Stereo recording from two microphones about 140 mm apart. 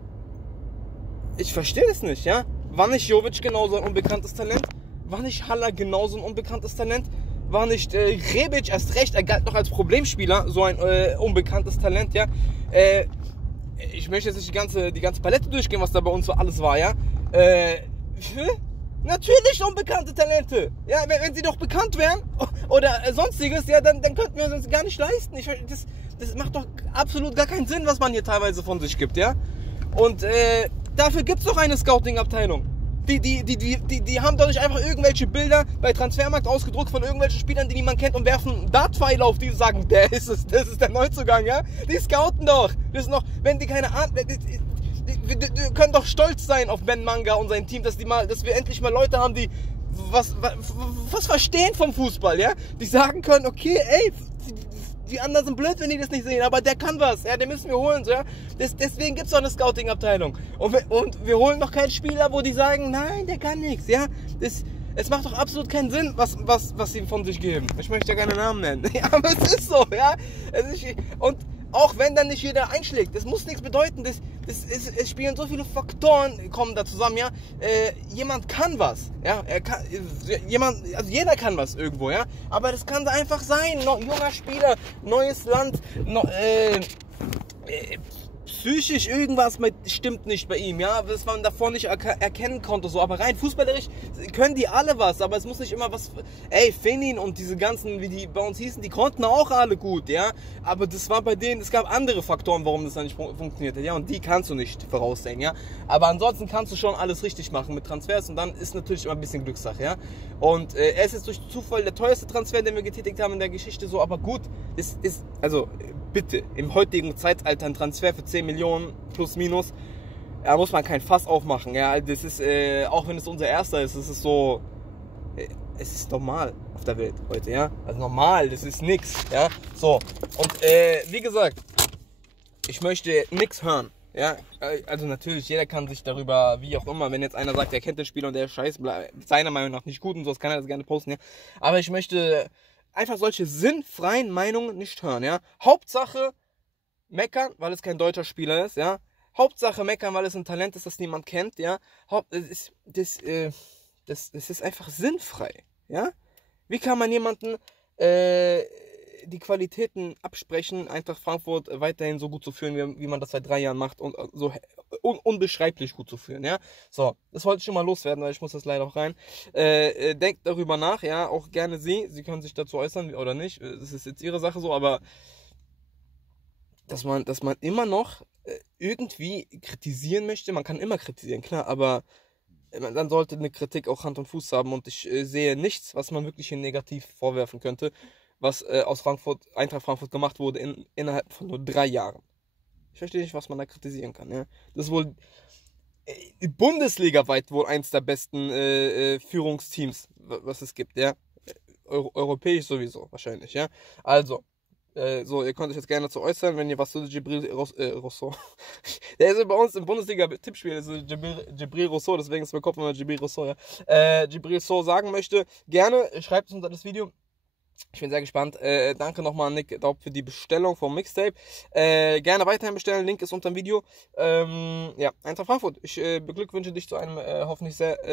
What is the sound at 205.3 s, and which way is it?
Speech, 5° right (ahead or behind).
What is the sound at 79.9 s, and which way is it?
Speech, 30° right (ahead or behind).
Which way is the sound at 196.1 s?
20° right (ahead or behind).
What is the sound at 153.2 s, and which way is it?
Speech, 20° right (ahead or behind).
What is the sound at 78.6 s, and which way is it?
Speech, 5° right (ahead or behind).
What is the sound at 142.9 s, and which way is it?
Speech, 20° right (ahead or behind).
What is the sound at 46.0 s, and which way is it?
Speech, centre (ahead or behind).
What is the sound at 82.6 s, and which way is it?
Speech, 15° right (ahead or behind).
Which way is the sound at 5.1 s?
10° right (ahead or behind).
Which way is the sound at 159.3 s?
20° right (ahead or behind).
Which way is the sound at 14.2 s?
5° right (ahead or behind).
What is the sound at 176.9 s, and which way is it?
Speech, 10° right (ahead or behind).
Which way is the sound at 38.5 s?
5° left (ahead or behind).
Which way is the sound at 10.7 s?
15° right (ahead or behind).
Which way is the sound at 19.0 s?
5° right (ahead or behind).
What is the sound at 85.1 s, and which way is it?
Speech, 25° left (ahead or behind).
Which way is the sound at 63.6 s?
Centre (ahead or behind).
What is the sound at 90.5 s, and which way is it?
A man's voice, 50° left (ahead or behind).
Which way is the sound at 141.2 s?
25° right (ahead or behind).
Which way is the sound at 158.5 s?
20° right (ahead or behind).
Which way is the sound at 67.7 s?
25° right (ahead or behind).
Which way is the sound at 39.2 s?
10° right (ahead or behind).